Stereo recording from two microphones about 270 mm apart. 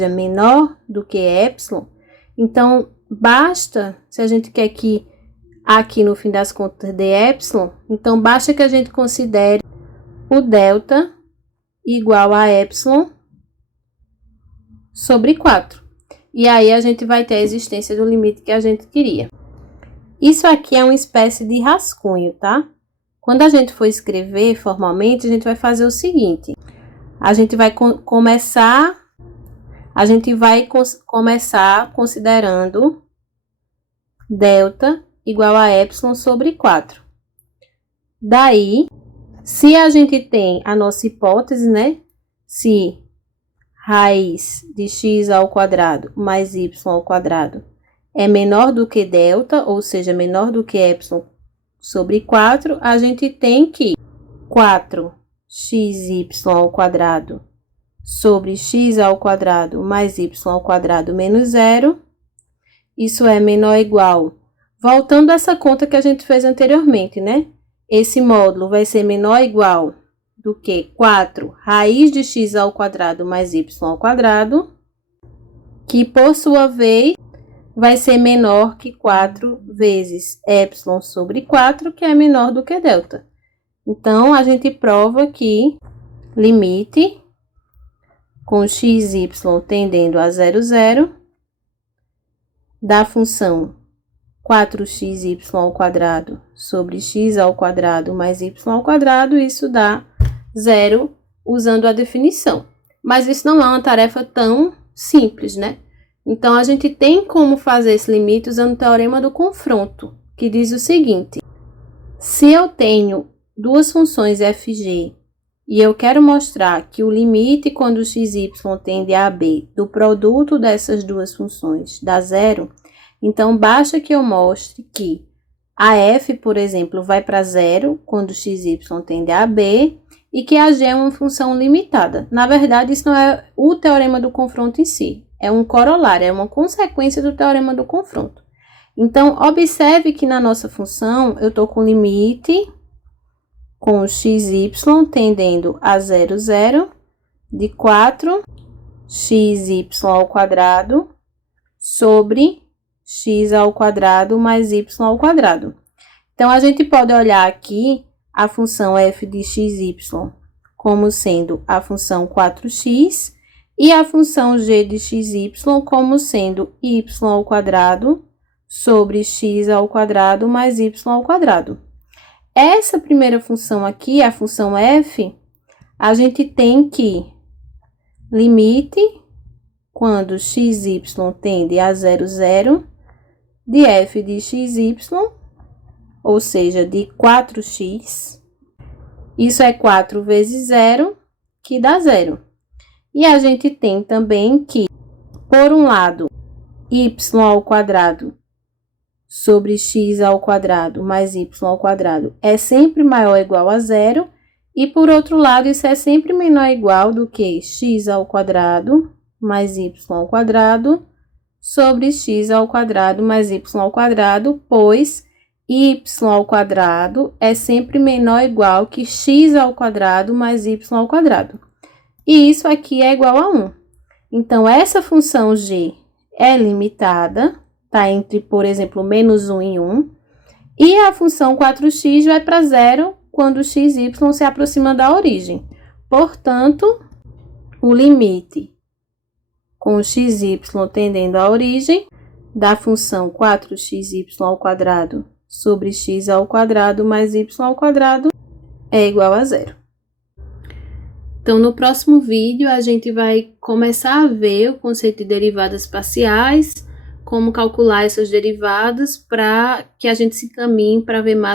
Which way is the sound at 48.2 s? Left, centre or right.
Centre.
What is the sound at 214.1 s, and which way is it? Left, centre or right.
A woman's voice, centre.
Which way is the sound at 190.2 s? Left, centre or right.
Centre.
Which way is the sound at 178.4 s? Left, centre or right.
Centre.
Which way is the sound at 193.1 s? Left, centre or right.
Centre.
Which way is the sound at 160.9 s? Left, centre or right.
Centre.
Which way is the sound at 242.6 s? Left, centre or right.
Centre.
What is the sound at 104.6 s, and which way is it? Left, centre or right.
Speech, centre.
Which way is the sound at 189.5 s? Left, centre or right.
Centre.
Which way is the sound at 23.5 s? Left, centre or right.
Centre.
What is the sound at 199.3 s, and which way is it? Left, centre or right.
A woman's voice, centre.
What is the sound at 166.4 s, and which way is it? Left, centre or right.
Speech, centre.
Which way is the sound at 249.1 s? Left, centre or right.
Centre.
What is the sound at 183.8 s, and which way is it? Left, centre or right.
Speech, centre.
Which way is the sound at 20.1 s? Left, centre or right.
Centre.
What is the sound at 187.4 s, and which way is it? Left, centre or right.
Speech, centre.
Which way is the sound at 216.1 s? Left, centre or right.
Centre.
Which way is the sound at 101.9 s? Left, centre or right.
Centre.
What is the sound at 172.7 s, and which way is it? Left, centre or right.
Speech, centre.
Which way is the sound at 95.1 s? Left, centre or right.
Centre.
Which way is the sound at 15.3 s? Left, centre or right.
Centre.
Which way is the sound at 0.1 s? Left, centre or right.
Centre.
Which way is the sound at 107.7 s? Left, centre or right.
Centre.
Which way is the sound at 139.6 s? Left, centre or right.
Centre.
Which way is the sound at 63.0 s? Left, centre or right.
Centre.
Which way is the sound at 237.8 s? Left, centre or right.
Centre.